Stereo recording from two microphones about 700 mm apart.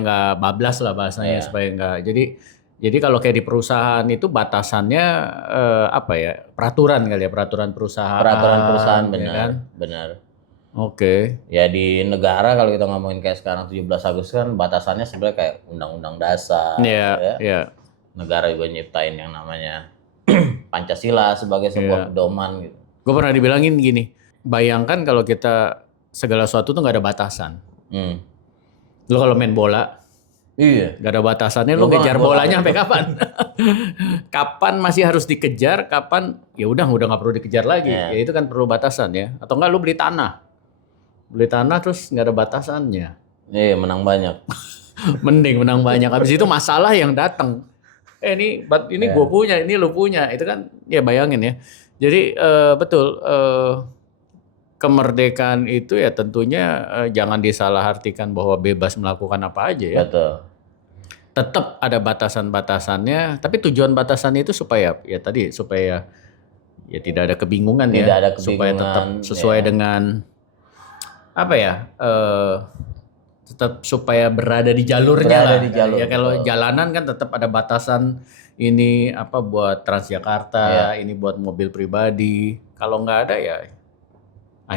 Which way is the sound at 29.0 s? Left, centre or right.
Left.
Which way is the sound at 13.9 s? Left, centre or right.
Right.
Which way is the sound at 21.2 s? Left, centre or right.
Right.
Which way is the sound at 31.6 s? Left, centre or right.
Left.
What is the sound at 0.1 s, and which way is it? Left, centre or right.
Speech, left.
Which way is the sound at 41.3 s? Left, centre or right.
Left.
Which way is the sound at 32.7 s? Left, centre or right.
Left.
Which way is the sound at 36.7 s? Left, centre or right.
Left.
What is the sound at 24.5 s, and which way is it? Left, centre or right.
Speech, left.